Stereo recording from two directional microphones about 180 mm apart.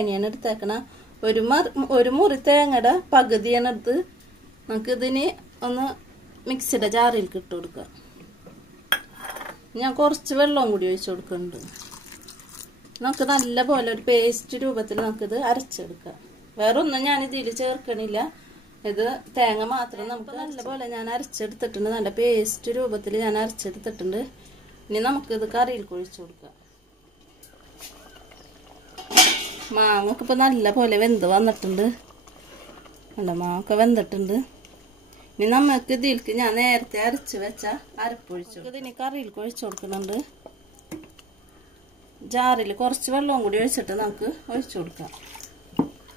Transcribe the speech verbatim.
തേങ്ങയാണ് എടുത്തേക്കണ ഒരു മറി ഒരു മുറി തേങ്ങയുടെ പകുതിയാണ് എടുത്ത് നമുക്കിതിന് ഒന്ന് മിക്സിയുടെ ജാറിലേക്ക് ഇട്ട് കൊടുക്കാം. ഞാൻ കുറച്ച് വെള്ളം കൂടി ഒഴിച്ചു കൊടുക്കുന്നുണ്ട്. നമുക്ക് നല്ല പോലെ ഒരു പേസ്റ്റ് രൂപത്തിൽ നമുക്കിത് അരച്ചെടുക്കാം. വേറെ ഒന്നും ഞാൻ ഇതിൽ ചേർക്കണില്ല, ഇത് തേങ്ങ മാത്രം. നമുക്ക് നല്ല പോലെ ഞാൻ അരച്ചെടുത്തിട്ടുണ്ട്, നല്ല പേസ്റ്റ് രൂപത്തിൽ ഞാൻ അരച്ചെടുത്തിട്ടുണ്ട്. ഇനി നമുക്കിത് കറിയിൽ ഒഴിച്ചു കൊടുക്കാം. മാങ്ങൊക്കെ ഇപ്പം നല്ല പോലെ വെന്ത് വന്നിട്ടുണ്ട്, നല്ല മാങ്ങൊക്കെ വെന്തിട്ടുണ്ട്. ഇനി നമുക്ക് ഇതിലേക്ക് ഞാൻ നേരത്തെ അരച്ച് വെച്ച അരപ്പൊഴിച്ചു ഇതിന് കറിയിൽ ഒഴിച്ചു കൊടുക്കുന്നുണ്ട്. ജാറിൽ കുറച്ച് വെള്ളവും കൂടി ഒഴിച്ചിട്ട് നമുക്ക് ഒഴിച്ചു കൊടുക്കാം.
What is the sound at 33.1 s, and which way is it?
Speech, 35° right (ahead or behind).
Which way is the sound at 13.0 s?
25° right (ahead or behind).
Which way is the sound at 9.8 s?
30° right (ahead or behind).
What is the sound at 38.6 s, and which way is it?
Speech, 35° right (ahead or behind).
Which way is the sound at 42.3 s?
35° right (ahead or behind).